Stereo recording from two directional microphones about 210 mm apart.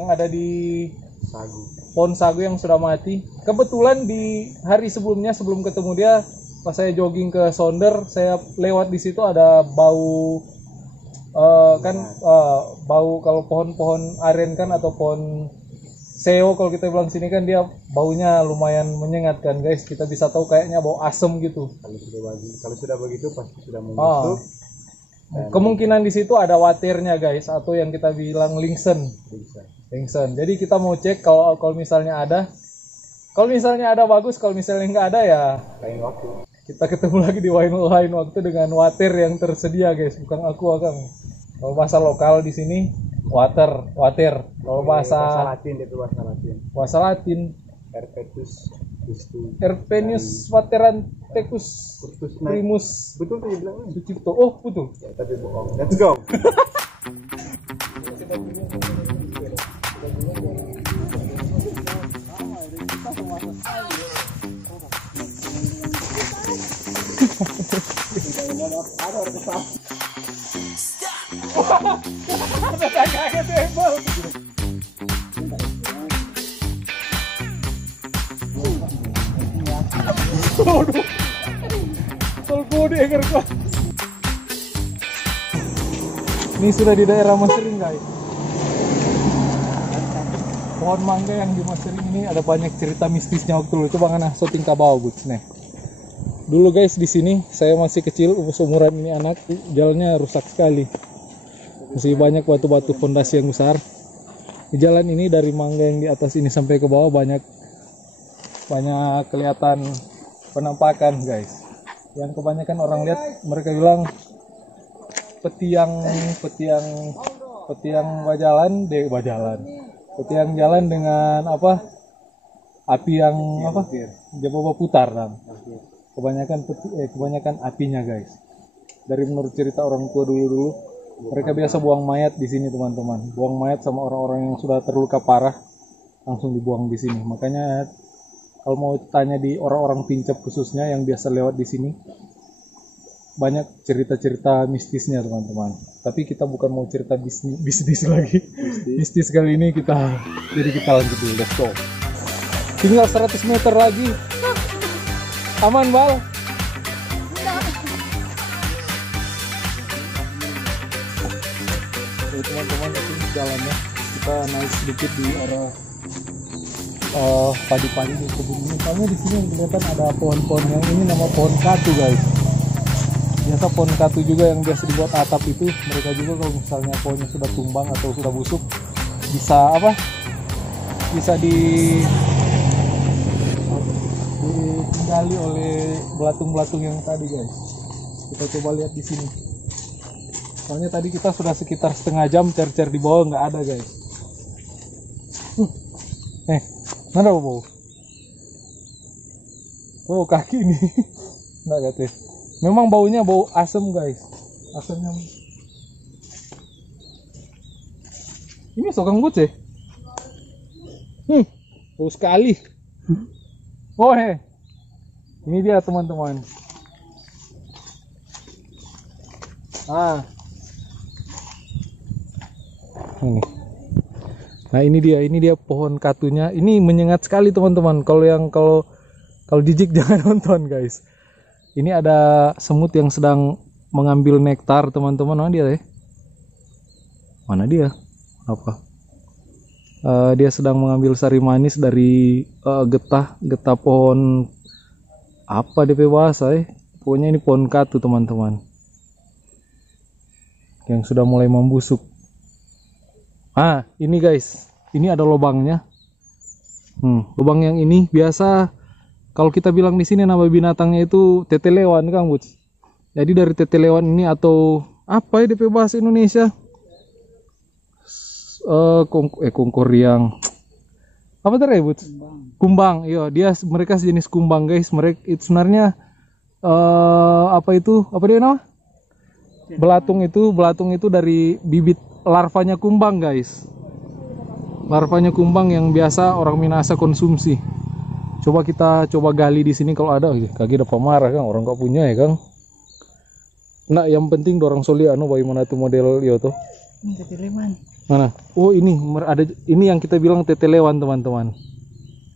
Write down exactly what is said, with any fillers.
yang ada di Sagu. Pohon sagu yang sudah mati. Kebetulan di hari sebelumnya sebelum ketemu dia, pas saya jogging ke Sonder, saya lewat di situ ada bau uh, kan uh, bau kalau pohon-pohon aren kan atau pohon seo kalau kita bilang sini kan dia baunya lumayan menyengat kan guys. Kita bisa tahu kayaknya bau asem gitu. Kalau sudah begitu, kalau sudah begitu pasti sudah membusuk. Ah. Kemungkinan di situ ada waternya guys, atau yang kita bilang lingsen. Lingsen. Jadi kita mau cek kalau kalau misalnya ada, kalau misalnya ada bagus, kalau misalnya nggak ada ya lain waktu. Kita ketemu lagi di lain lain waktu dengan water yang tersedia guys, bukan aku akan. Kalau bahasa lokal di sini water, water. Kalau bahasa, bahasa Latin itu bahasa Latin. Bahasa Latin. Herpetus. Herpenius waterantecus primus. Betul tuh bilang Sucipto. Oh, betul. Ya, tapi bohong. Let's go. Waduh, tolbodi eger gua. Ini sudah di daerah Masering guys. Pohon mangga yang di Masering ini ada banyak cerita mistisnya waktu dulu. Coba ngana syuting kabau buts nih. Dulu guys di sini saya masih kecil, umuran ini anak, jalannya rusak sekali. Masih banyak batu-batu fondasi yang besar. Di jalan ini dari mangga yang di atas ini sampai ke bawah banyak banyak kelihatan penampakan guys. Yang kebanyakan orang lihat mereka bilang petiang petiang petiang bajalan deh bajalan petiang jalan dengan apa api yang apa dia bawa putar kan. Kebanyakan peti, eh, kebanyakan apinya guys. Dari menurut cerita orang tua dulu dulu mereka biasa buang mayat di sini teman-teman. Buang mayat sama orang-orang yang sudah terluka parah langsung dibuang di sini. Makanya kalau mau tanya di orang-orang Pincap khususnya yang biasa lewat di sini, banyak cerita-cerita mistisnya teman-teman. Tapi kita bukan mau cerita bisnis, bisnis lagi. Mistis. Mistis kali ini kita, jadi kita lanjut dulu. Let's go. Tinggal seratus meter lagi. Aman Bal? Oke teman-teman, ini jalannya kita naik sedikit di arah uh, padi-padi di kebun ini. Soalnya di sini kelihatan ada pohon-pohon yang ini nama pohon katu guys. Biasa pohon katu juga yang biasa dibuat atap itu, mereka juga kalau misalnya pohonnya sudah tumbang atau sudah busuk bisa apa? Bisa di ditinggali oleh belatung-belatung yang tadi guys. Kita coba lihat di sini. Soalnya tadi kita sudah sekitar setengah jam cari-cari di bawah, nggak ada guys. Uh. Eh, mana bau? Oh kaki ini, nggak katanya. Memang baunya bau asam guys. Asamnya. Ini sokang buce. Hmm, bau sekali. Oh he, ini dia teman-teman. Ah. Ini. Nah ini dia, ini dia pohon katunya. Ini menyengat sekali teman-teman. Kalau yang kalau kalau jijik jangan nonton guys. Ini ada semut yang sedang mengambil nektar teman-teman. Mana dia ya? Mana dia? Apa? Uh, dia sedang mengambil sari manis dari uh, getah getah pohon apa D P bahasa ya? Pokoknya ini pohon katu teman-teman. Yang sudah mulai membusuk. Ah, ini guys, ini ada lubangnya. Hmm, lubang yang ini biasa kalau kita bilang di sini nama binatangnya itu tetelewan, Kang Buc. Jadi dari tetelewan ini atau apa ya D P bahasa Indonesia? Uh, kong eh kongkoriang. Apa tadi, Buc? Kumbang. Kumbang, iya, dia mereka sejenis kumbang, guys. Mereka itu sebenarnya uh, apa itu? Apa dia nama? Belatung itu, belatung itu dari bibit larvanya kumbang guys. Larvanya kumbang yang biasa orang Minahasa konsumsi. Coba kita coba gali di sini kalau ada. Kaki udah pemarah Kang, orang gak punya ya Kang. Nah yang penting dorang soliano bagaimana tuh model yo tuh. Tetelewan. Mana? Oh ini ada, ini yang kita bilang tetelewan teman-teman.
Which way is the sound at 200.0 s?
15° right (ahead or behind).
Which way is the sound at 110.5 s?
5° left (ahead or behind).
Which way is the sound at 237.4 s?
Centre (ahead or behind).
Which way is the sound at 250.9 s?
10° right (ahead or behind).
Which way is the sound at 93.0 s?
10° right (ahead or behind).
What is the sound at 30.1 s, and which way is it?
A man's voice, 10° left (ahead or behind).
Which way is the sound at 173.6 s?
Centre (ahead or behind).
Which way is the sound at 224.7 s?
45° right (ahead or behind).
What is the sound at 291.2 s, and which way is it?
Speech, centre (ahead or behind).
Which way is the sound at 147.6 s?
Centre (ahead or behind).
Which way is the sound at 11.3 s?
15° left (ahead or behind).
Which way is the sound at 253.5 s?
10° right (ahead or behind).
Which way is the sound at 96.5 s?
30° left (ahead or behind).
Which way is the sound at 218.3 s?
15° left (ahead or behind).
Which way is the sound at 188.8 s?
Centre (ahead or behind).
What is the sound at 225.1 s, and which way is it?
A man's voice, 35° right (ahead or behind).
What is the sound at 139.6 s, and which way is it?
Speech, 5° right (ahead or behind).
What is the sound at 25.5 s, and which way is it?
A man's voice, 10° left (ahead or behind).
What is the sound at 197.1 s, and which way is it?
A man's voice, 15° right (ahead or behind).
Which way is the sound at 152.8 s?
20° right (ahead or behind).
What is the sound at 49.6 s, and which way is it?
Speech, 10° left (ahead or behind).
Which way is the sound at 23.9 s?
10° left (ahead or behind).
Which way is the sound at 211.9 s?
35° left (ahead or behind).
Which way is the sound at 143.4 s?
10° right (ahead or behind).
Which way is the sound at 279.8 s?
5° left (ahead or behind).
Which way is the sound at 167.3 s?
Centre (ahead or behind).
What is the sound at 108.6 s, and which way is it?
Speech, 20° left (ahead or behind).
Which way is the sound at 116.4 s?
5° right (ahead or behind).